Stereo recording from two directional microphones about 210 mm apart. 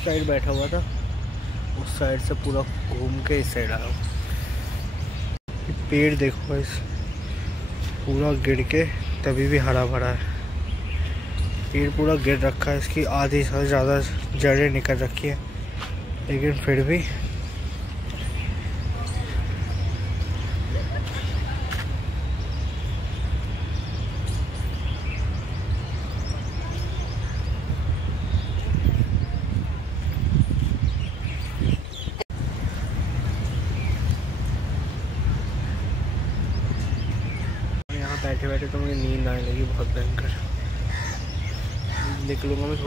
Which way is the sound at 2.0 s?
20° left (ahead or behind).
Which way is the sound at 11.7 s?
5° left (ahead or behind).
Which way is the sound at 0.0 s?
30° left (ahead or behind).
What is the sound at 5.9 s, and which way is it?
Speech, centre (ahead or behind).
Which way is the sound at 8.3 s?
5° right (ahead or behind).